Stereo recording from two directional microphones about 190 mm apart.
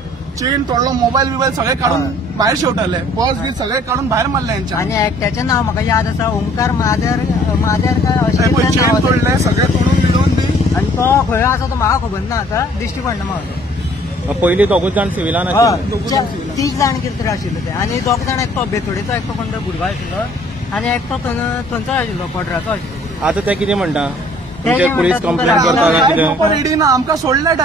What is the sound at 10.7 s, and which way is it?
Speech, 15° left (ahead or behind).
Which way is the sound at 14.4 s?
10° right (ahead or behind).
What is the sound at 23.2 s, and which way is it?
Speech, 5° right (ahead or behind).